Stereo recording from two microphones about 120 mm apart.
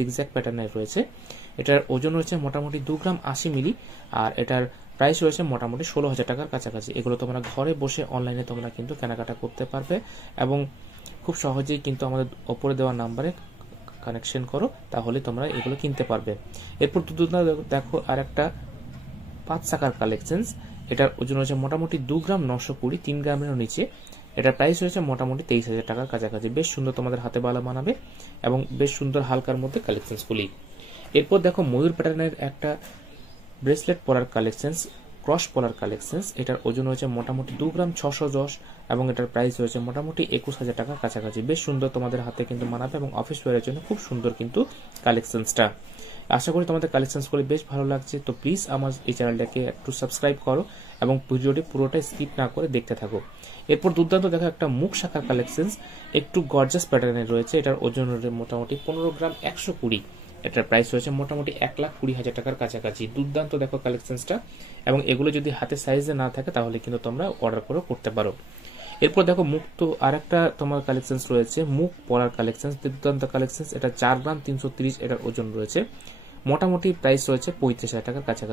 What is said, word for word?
Exact প্যাটার্নে রয়েছে। এটার ওজন রয়েছে মোটামুটি দু গ্রাম আশি মিলি, আর এটার প্রাইস রয়েছে মোটামুটি ষোলো হাজার টাকার কাছাকাছি। এগুলো তোমরা ঘরে বসে অনলাইনে তোমরা কিন্তু কেনাকাটা করতে পারবে এবং খুব সহজেই কিন্তু আমাদের ওপরে দেওয়া নাম্বারে কানেকশন করো, তাহলে তোমরা এগুলো কিনতে পারবে। এরপর দেখো আর একটা পাঁচ চাকার কালেকশন। এটার ওজন হচ্ছে মোটামুটি দু গ্রাম নশো কুড়ি, তিন গ্রামেরও নিচে। এটার প্রাইস হয়েছে মোটামুটি তেইশ হাজার টাকার কাছাকাছি। বেশ সুন্দর, তোমাদের হাতে বালা মানাবে এবং বেশ সুন্দর হালকার মধ্যে কালেকশনসগুলি। এরপর দেখো ময়ূর প্যাটার্নের একটা ব্রেসলেট পরার কালেকশন, ক্রস পলার কালেকশন। এটার ওজন হয়েছে মোটামুটি দু গ্রাম ছশো দশ এবং এটার প্রাইস হয়েছে মোটামুটি একুশ হাজার টাকার কাছাকাছি। বেশ সুন্দর, তোমাদের হাতে কিন্তু মানাবে এবং অফিস ওয়্যারের জন্য খুব সুন্দর কিন্তু কালেকশনসটা। আশা করি তোমাদের কালেকশনসগুলি বেশ ভালো লাগছে। তো প্লিজ আমার এই চ্যানেলটাকে একটু সাবস্ক্রাইব করো এবং ভিডিওটি পুরোটাই স্কিপ না করে দেখতে থাকো। এরপর দুর্দান্ত দেখো একটা মুখ শাখার কালেকশন, একটু গর্জাস প্যাটার্নের রয়েছে। এটার ওজন মোটামুটি পনেরো গ্রাম একশো কুড়ি। এটার প্রাইস হয়েছে মোটামুটি এক লাখ কুড়ি হাজার টাকার কাছাকাছি। দুর্দান্ত দেখো কালেকশনসটা, এবং এগুলো যদি হাতে সাইজে না থাকে তাহলে কিন্তু তোমরা অর্ডার করে করতে পারো। এরপর দেখো মুক্ত আর একটা তোমার কালেকশন রয়েছে, মুখ পরার কালেকশন, দুর্দান্ত কালেকশন। এটা চার গ্রাম তিনশো ত্রিশ এটার ওজন রয়েছে, মোটামুটি প্রাইস রয়েছে পঁয়ত্রিশ হাজার টাকার কাছাকাছি।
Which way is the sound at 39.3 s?
20° right (ahead or behind).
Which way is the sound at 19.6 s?
25° right (ahead or behind).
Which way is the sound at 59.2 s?
60° right (ahead or behind).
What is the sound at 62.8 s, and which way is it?
Speech, 75° right (ahead or behind).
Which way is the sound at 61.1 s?
50° right (ahead or behind).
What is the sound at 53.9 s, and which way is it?
Speech, 20° right (ahead or behind).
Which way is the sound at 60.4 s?
30° right (ahead or behind).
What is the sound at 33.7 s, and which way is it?
Speech, 30° right (ahead or behind).